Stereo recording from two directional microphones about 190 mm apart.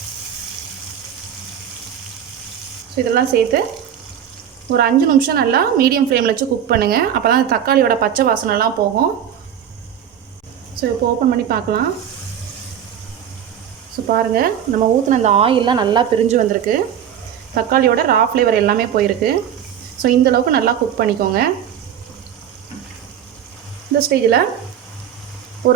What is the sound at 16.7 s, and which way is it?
Speech, 45° right (ahead or behind).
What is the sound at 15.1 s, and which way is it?
Speech, 35° right (ahead or behind).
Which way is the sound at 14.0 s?
55° right (ahead or behind).